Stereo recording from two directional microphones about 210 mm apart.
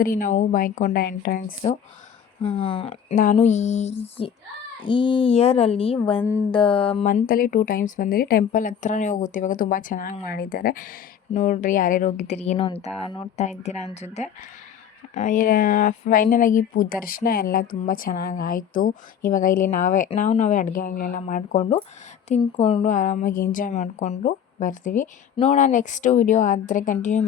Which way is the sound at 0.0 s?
40° left (ahead or behind).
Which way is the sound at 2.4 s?
25° left (ahead or behind).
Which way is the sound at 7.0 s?
40° left (ahead or behind).